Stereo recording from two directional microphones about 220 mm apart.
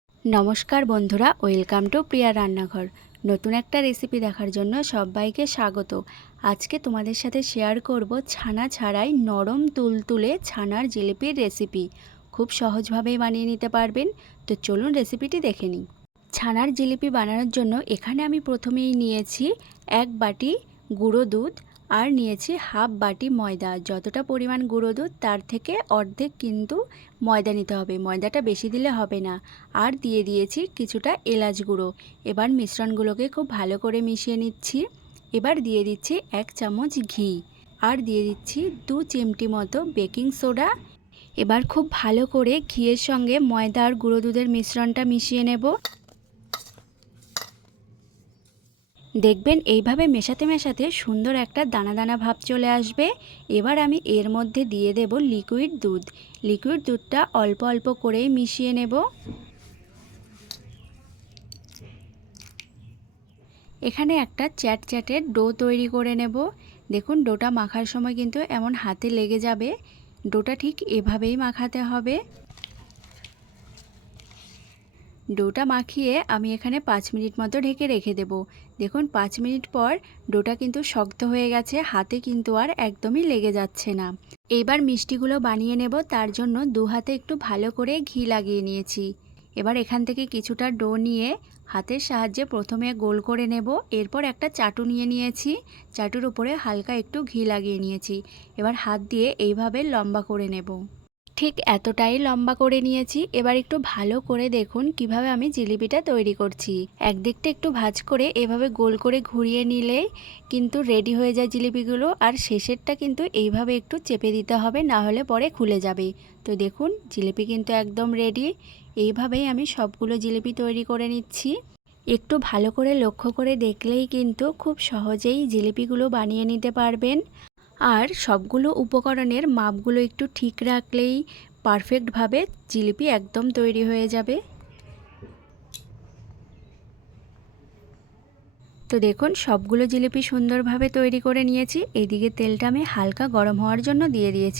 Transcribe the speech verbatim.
नमस्कार बंधुरा welcome to प्रिया रान्नाघर। नतून एक रेसिपि देखार जन्य सबाइके स्वागत। आज के तुम्हादेर साथे शेयर करब छाना छाड़ाई नरम तुलतुले छानार जिलिपिर रेसिपि। खूब सहजभावेई बानिये निते पारबेन। तो चलुन रेसिपिटी देखे निई। छानार जिलिपि बानानोर जन्य एखाने आमि प्रथमेई नियेछि एक बाटी गुड़ो दूध और नियेछि हाफ बाटी मयदा। যতটা পরিমাণ গুঁড়ো দুধ তার থেকে অর্ধেক কিন্তু ময়দা নিতে হবে, ময়দাটা বেশি দিলে হবে না। আর দিয়ে দিয়েছি কিছুটা এলাচ গুঁড়ো। এবার মিশ্রণগুলোকে খুব ভালো করে মিশিয়ে নিচ্ছি। এবার দিয়ে দিচ্ছি এক চামচ ঘি আর দিয়ে দিচ্ছি দু চিমটি মতো বেকিং সোডা। এবার খুব ভালো করে ঘিয়ের সঙ্গে ময়দা আর গুঁড়ো দুধের মিশ্রণটা মিশিয়ে নেব। দেখবেন এইভাবে মেশাতে মেশাতে সুন্দর একটা দানা দানা ভাব চলে আসবে। এবার আমি এর মধ্যে দিয়ে দেব লিকুইড দুধ। লিকুইড দুধটা অল্প অল্প করেই মিশিয়ে নেব। এখানে একটা চ্যাটচ্যাটের ডো তৈরি করে নেব। দেখুন ডোটা মাখার সময় কিন্তু এমন হাতে লেগে যাবে। ডোটা ঠিক এভাবেই মাখাতে হবে। ডোটা মাখিয়ে আমি এখানে পাঁচ মিনিট মতো ঢেকে রেখে দেব। দেখুন পাঁচ মিনিট পর ডোটা কিন্তু শক্ত হয়ে গেছে, হাতে কিন্তু আর একদমই লেগে যাচ্ছে না। এবার মিষ্টিগুলো বানিয়ে নেব। তার জন্য দু হাতে একটু ভালো করে ঘি লাগিয়ে নিয়েছি। এবার এখান থেকে কিছুটা ডো নিয়ে হাতের সাহায্যে প্রথমে গোল করে নেব। এরপর একটা চাটু নিয়ে নিয়েছি, চাটুর উপরে হালকা একটু ঘি লাগিয়ে নিয়েছি। এবার হাত দিয়ে এইভাবে লম্বা করে নেব। ঠিক এতটাই লম্বা করে নিয়েছি। এবার একটু ভালো করে দেখুন কিভাবে আমি জিলিপিটা তৈরি করছি। একদিকটা একটু ভাঁজ করে এভাবে গোল করে ঘুরিয়ে নিলেই কিন্তু রেডি হয়ে যায় জিলিপিগুলো। আর শেষেরটা কিন্তু এইভাবে একটু চেপে দিতে হবে, না হলে পরে খুলে যাবে। তো দেখুন জিলিপি কিন্তু একদম রেডি। এইভাবেই আমি সবগুলো জিলিপি তৈরি করে নিচ্ছি। একটু ভালো করে লক্ষ্য করে দেখলেই কিন্তু খুব সহজেই জিলিপিগুলো বানিয়ে নিতে পারবেন। আর সবগুলো উপকরণের মাপগুলো একটু ঠিক রাখলেই পারফেক্টভাবে জিলিপি একদম তৈরি হয়ে যাবে। তো দেখুন সবগুলো জিলিপি সুন্দরভাবে তৈরি করে নিয়েছি। এইদিকে তেলটা আমি হালকা গরম হওয়ার জন্য দিয়ে দিয়েছি।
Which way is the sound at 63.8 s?
45° right (ahead or behind).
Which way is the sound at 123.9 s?
45° right (ahead or behind).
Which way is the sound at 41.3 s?
45° right (ahead or behind).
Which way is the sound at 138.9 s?
45° right (ahead or behind).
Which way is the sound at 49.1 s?
45° right (ahead or behind).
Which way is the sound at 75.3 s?
40° right (ahead or behind).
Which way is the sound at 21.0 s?
40° right (ahead or behind).